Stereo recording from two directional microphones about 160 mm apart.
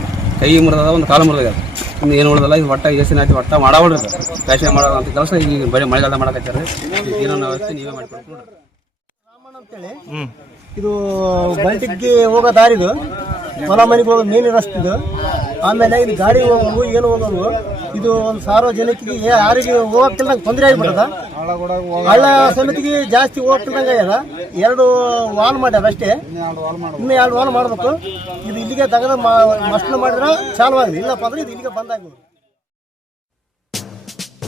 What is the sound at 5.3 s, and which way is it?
Speech, 25° right (ahead or behind).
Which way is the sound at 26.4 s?
40° right (ahead or behind).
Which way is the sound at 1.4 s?
35° right (ahead or behind).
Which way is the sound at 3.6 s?
15° right (ahead or behind).